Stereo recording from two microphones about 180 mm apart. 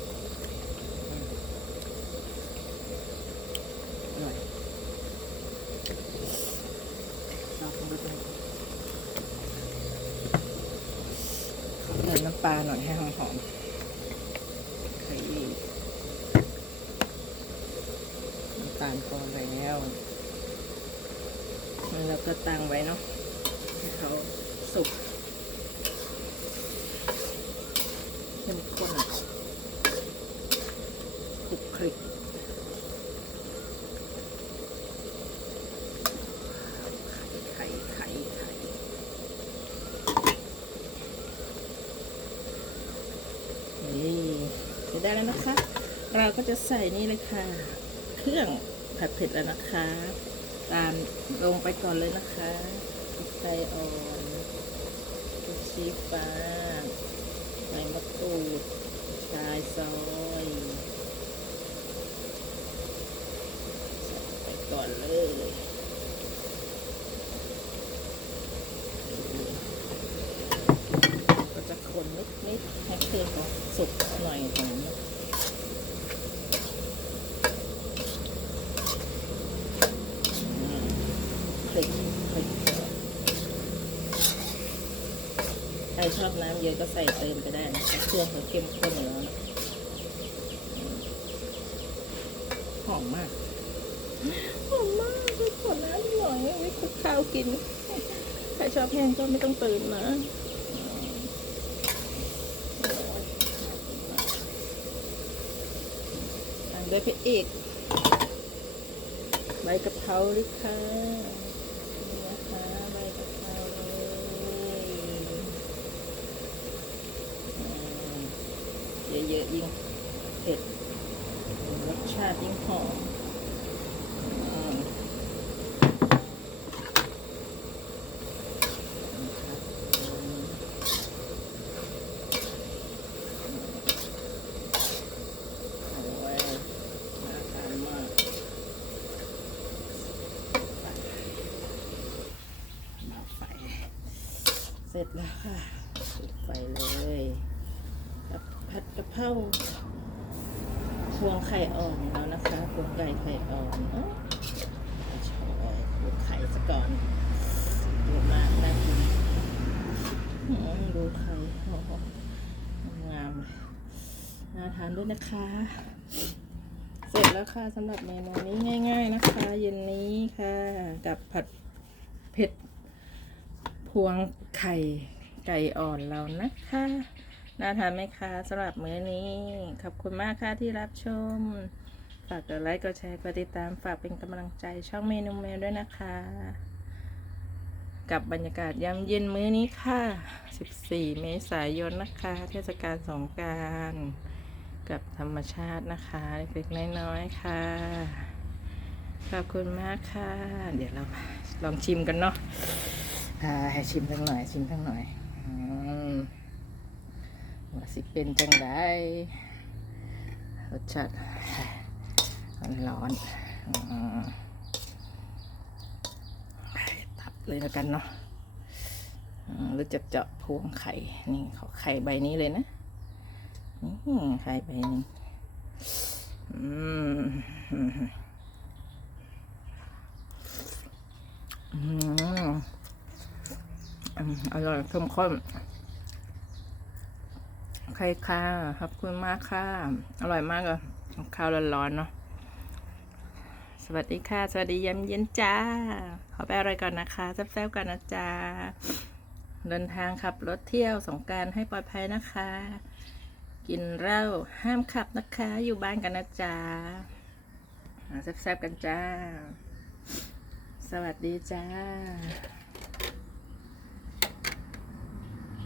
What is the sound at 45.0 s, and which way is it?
Speech, 30° right (ahead or behind).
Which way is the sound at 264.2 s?
55° left (ahead or behind).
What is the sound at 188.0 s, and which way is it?
Speech, centre (ahead or behind).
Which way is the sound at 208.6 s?
20° left (ahead or behind).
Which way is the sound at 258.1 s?
10° left (ahead or behind).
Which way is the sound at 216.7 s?
20° left (ahead or behind).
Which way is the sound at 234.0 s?
15° left (ahead or behind).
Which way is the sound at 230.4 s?
20° left (ahead or behind).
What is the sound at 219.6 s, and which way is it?
Cutlery, 25° left (ahead or behind).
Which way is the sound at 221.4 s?
25° left (ahead or behind).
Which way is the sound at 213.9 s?
20° left (ahead or behind).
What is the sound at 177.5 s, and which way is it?
Speech, centre (ahead or behind).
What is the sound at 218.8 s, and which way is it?
Snort, 20° left (ahead or behind).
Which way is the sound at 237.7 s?
15° left (ahead or behind).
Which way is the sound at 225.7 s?
25° left (ahead or behind).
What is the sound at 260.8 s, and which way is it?
A woman's voice, 15° left (ahead or behind).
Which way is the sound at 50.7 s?
55° right (ahead or behind).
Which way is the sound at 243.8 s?
10° left (ahead or behind).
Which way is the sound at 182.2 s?
Centre (ahead or behind).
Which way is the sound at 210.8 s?
20° left (ahead or behind).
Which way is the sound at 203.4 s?
15° left (ahead or behind).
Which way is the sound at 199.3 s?
Centre (ahead or behind).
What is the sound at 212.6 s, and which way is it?
Speech, 20° left (ahead or behind).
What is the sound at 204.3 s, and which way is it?
Cutlery, 20° left (ahead or behind).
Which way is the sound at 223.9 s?
20° left (ahead or behind).